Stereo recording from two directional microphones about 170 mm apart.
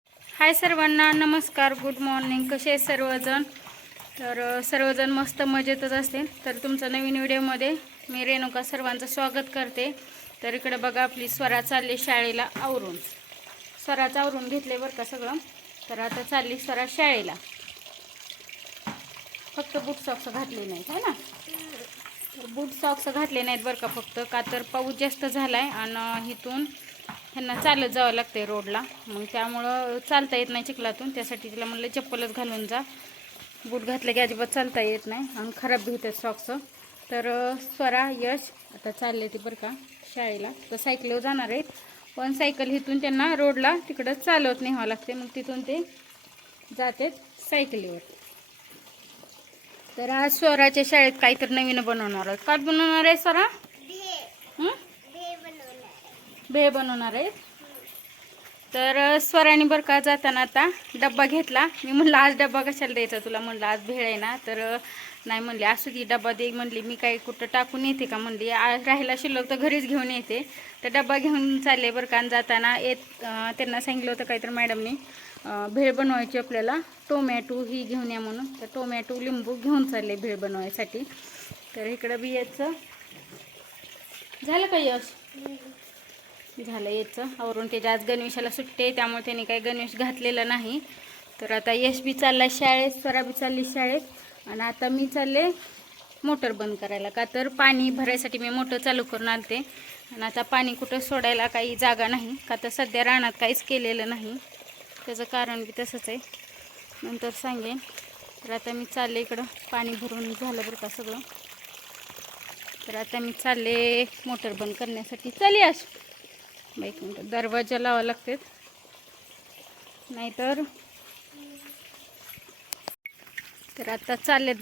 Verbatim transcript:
हाय सर्वांना, नमस्कार, good morning. कसे आहेत सर्वजण? तर सर्वजण मस्त मजेतच असतील. तर तुमचं नवीन व्हिडिओमध्ये मी रेणुका सर्वांचं स्वागत करते. तर इकडे बघा, आपली स्वरा चालली शाळेला आवरून. स्वराचं आवरून घेतले बरं का सगळं. तर आता चालली स्वरा शाळेला. फक्त बूट सॉक्स घातले नाहीत है ना. तर बूट सॉक्स घातले नाहीत बरं का फक्त, का तर पाऊस जास्त झाला आहे आणि इथून ह्यांना चालत जावं लागते रोडला. मग त्यामुळं चालता येत नाही चिखलातून. त्यासाठी तिला म्हणलं चप्पलच घालून जा. बूट घातले की अजिबात चालता येत नाही आणि खराब बी होतात सॉक्स. तर स्वरा यश आता चालले ते बरं का शाळेला. तर सायकलवर जाणार आहे, पण सायकल इथून त्यांना रोडला तिकडं चालवत न्यावं लागते. मग तिथून ते जातात सायकलीवर. तर आज स्वराच्या शाळेत काहीतरी नवीन बनवणार आहे. काय बनवणार आहे स्वरा? भेळ बनवणार आहे. तर स्वराने बरं का जाताना आता डब्बा घेतला. मी म्हणलं आज डब्बा कशाला द्यायचा तुला, म्हणलं आज भेळ आहे ना. तर नाही म्हणले, असू दे डब्बा दे म्हणली. मी काही कुठं टाकून येते का म्हणली, राहायला शिल्लक तर घरीच घेऊन येते. तर डब्बा घेऊन चालले बरं का. जाताना येत त्यांना सांगितलं होतं काहीतरी मॅडमनी भेळ बनवायची आपल्याला, टोमॅटो ही घेऊन या म्हणून. तर टोमॅटो लिंबू घेऊन चालले भेळ बनवायसाठी. तर इकडं बी याचं झालं का यश? झालं याचं आवरून. त्याच्या आज गणवेशाला सुट्टे, त्यामुळे त्याने काही गणवेश घातलेला नाही. तर आता यश बी चालला शाळेत, स्वरा बी चालली शाळेत. आणि आता मी चालले मोटर बंद करायला, का तर पाणी भरायसाठी मी मोटर चालू करून आणते. आणि आता पाणी कुठं सोडायला काही जागा नाही, का तर सध्या रानात काहीच केलेलं नाही. त्याचं कारण बी तसंच आहे, नंतर सांगेन. तर आता मी चालले इकडं, पाणी भरून झालं बरं का सगळं. तर आता मी चालले मोटर बंद करण्यासाठी. चाल यश, एक मिनटं दरवाजा लावा लागते, नाहीतर. तर आता चाललेत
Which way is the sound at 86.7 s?
15° right (ahead or behind).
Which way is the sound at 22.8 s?
20° right (ahead or behind).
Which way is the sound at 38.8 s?
25° left (ahead or behind).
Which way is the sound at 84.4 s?
30° right (ahead or behind).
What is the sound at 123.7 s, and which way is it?
Speech, centre (ahead or behind).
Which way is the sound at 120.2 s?
10° left (ahead or behind).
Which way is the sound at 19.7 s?
30° right (ahead or behind).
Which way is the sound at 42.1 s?
5° left (ahead or behind).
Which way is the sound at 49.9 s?
20° left (ahead or behind).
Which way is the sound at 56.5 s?
20° right (ahead or behind).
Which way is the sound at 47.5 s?
45° left (ahead or behind).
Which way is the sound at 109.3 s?
15° right (ahead or behind).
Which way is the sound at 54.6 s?
25° right (ahead or behind).